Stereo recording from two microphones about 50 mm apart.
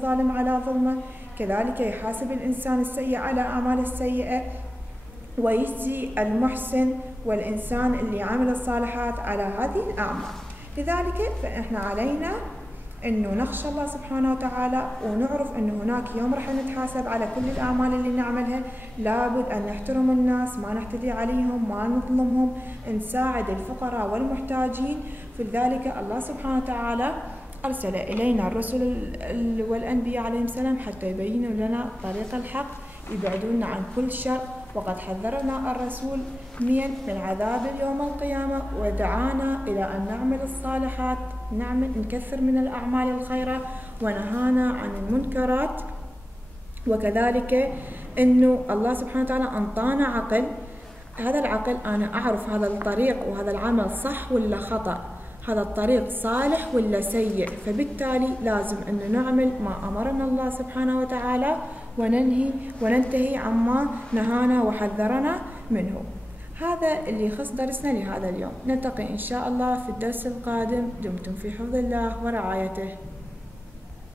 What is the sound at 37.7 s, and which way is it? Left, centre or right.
A woman's voice, right.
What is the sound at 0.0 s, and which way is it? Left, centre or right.
A woman's voice, right.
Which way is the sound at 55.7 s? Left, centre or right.
Right.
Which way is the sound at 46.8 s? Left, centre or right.
Right.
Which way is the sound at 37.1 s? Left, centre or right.
Right.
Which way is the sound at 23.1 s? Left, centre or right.
Right.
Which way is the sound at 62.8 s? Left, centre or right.
Right.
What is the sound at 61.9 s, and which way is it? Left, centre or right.
A woman's voice, right.